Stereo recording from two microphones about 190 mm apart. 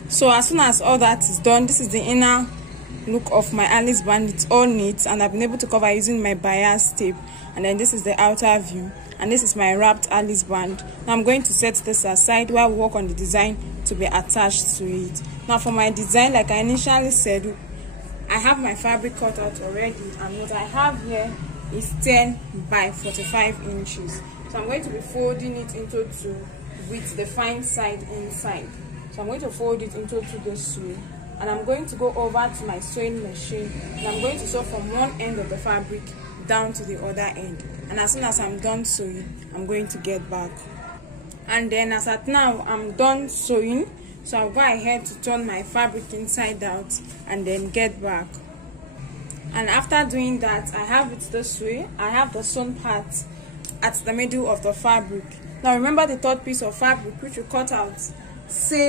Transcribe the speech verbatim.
So as soon as all that is done, this is the inner look of my Alice band. It's all neat, and I've been able to cover using my bias tape. And then this is the outer view, and this is my wrapped Alice band. Now I'm going to set this aside while we work on the design to be attached to it. Now for my design, like I initially said, I have my fabric cut out already, and what I have here is ten by forty-five inches. So I'm going to be folding it into two with the fine side inside. So I'm going to fold it into two this way, and I'm going to go over to my sewing machine, and I'm going to sew from one end of the fabric down to the other end. And as soon as I'm done sewing, I'm going to get back. And then as at now, I'm done sewing, so I'll go ahead to turn my fabric inside out and then get back. And after doing that, I have it this way. I have the sewn part at the middle of the fabric. Now remember the third piece of fabric which we cut out, same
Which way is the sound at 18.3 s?
50° right (ahead or behind).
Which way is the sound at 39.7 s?
40° right (ahead or behind).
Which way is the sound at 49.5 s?
50° right (ahead or behind).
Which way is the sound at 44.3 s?
55° right (ahead or behind).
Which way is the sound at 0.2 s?
35° right (ahead or behind).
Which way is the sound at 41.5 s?
50° right (ahead or behind).